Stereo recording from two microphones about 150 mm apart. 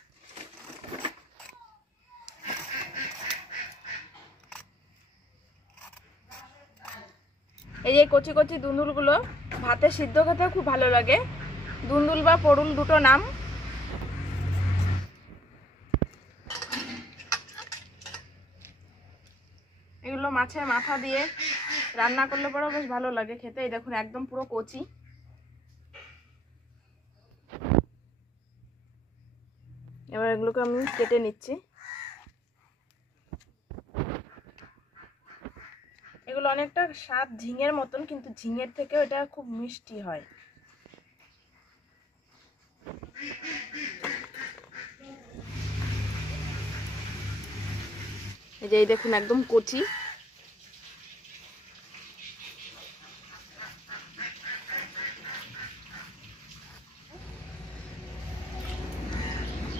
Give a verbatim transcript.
এই যে কচি কচি দুন্দুলগুলো ভাতে সিদ্ধ খেতে খুব ভালো লাগে। দুন্দুল বা পড়ুল দুটো নাম। এগুলো মাছের মাথা দিয়ে রান্না করলে পরেও বেশ ভালো লাগে খেতে। এই দেখুন একদম পুরো কচি। এবার এগুলোকে আমি কেটে নিচ্ছি। এগুলো অনেকটা স্বাদ ঝিঙের মতন, কিন্তু ঝিঙের থেকে এটা খুব মিষ্টি হয়। এই যে দেখুন একদম কচি।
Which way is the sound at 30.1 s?
15° left (ahead or behind).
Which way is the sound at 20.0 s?
5° left (ahead or behind).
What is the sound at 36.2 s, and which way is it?
A woman's voice, 20° left (ahead or behind).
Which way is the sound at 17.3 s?
20° left (ahead or behind).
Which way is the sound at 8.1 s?
30° left (ahead or behind).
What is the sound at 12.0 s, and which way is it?
Speech, 15° left (ahead or behind).